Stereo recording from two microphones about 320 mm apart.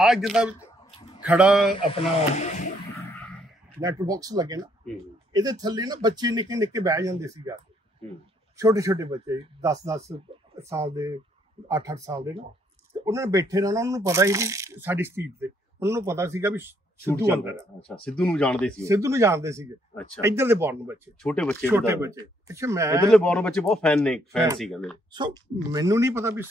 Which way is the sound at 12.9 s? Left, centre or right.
Centre.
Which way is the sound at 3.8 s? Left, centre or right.
Centre.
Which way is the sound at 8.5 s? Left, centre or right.
Centre.